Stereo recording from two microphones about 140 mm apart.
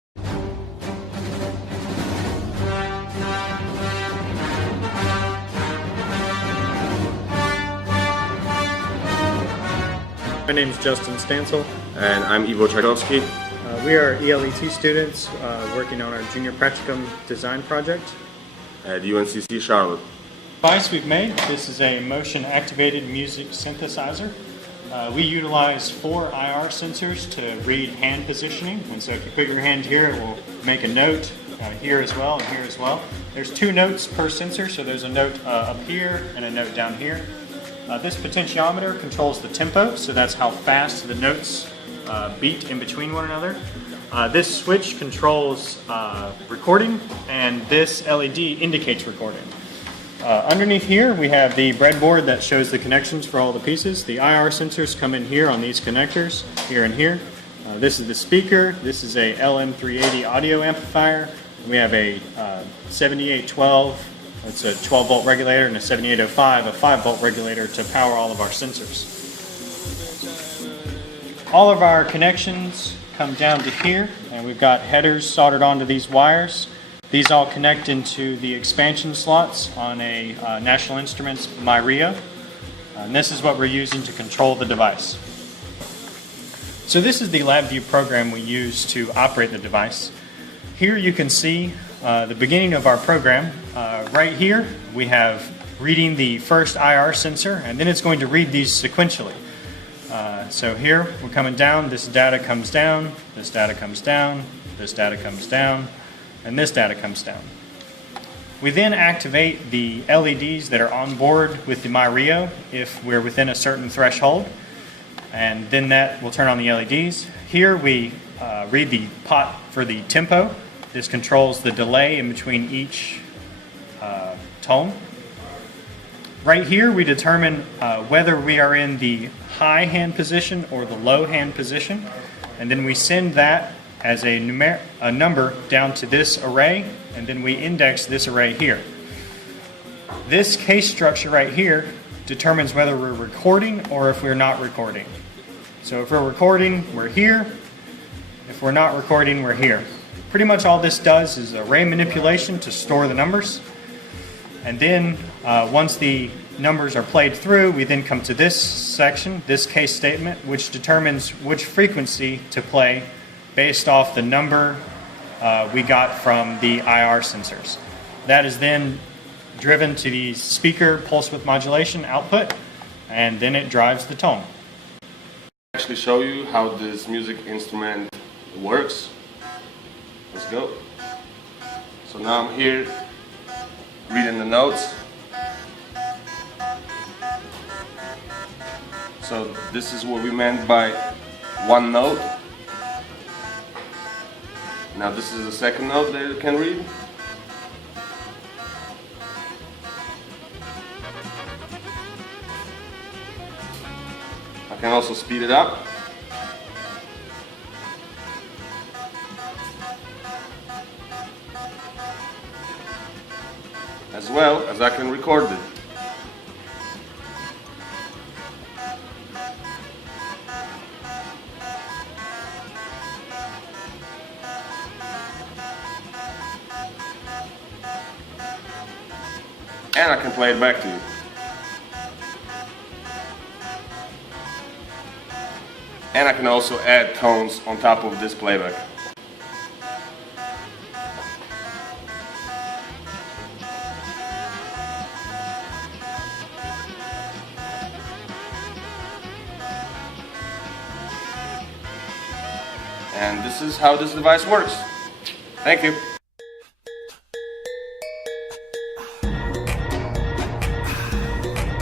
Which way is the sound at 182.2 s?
15° right (ahead or behind).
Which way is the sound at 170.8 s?
65° left (ahead or behind).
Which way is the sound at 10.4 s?
15° left (ahead or behind).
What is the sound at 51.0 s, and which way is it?
Speech, 45° left (ahead or behind).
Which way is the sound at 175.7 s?
15° right (ahead or behind).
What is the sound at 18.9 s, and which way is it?
Speech, 10° right (ahead or behind).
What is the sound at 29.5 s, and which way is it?
Speech, 45° left (ahead or behind).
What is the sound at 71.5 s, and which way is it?
Speech, 50° left (ahead or behind).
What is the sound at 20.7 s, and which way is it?
Speech, 55° left (ahead or behind).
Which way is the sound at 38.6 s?
30° left (ahead or behind).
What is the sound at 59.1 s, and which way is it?
Speech, 55° left (ahead or behind).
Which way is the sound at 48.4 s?
65° right (ahead or behind).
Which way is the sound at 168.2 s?
75° left (ahead or behind).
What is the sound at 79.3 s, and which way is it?
Speech, 40° left (ahead or behind).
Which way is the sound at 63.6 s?
55° left (ahead or behind).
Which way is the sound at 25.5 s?
50° left (ahead or behind).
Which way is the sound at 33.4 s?
80° left.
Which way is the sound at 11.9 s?
5° right (ahead or behind).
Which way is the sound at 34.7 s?
45° left (ahead or behind).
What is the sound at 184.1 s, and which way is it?
Speech, 10° right (ahead or behind).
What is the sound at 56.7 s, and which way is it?
Speech, 65° left (ahead or behind).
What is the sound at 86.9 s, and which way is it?
Speech, 90° left.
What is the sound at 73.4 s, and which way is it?
Speech, 55° left (ahead or behind).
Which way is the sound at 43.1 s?
10° left (ahead or behind).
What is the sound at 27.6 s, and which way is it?
Speech, 50° left (ahead or behind).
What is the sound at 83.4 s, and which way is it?
Speech, 50° left (ahead or behind).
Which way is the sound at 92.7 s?
90° left.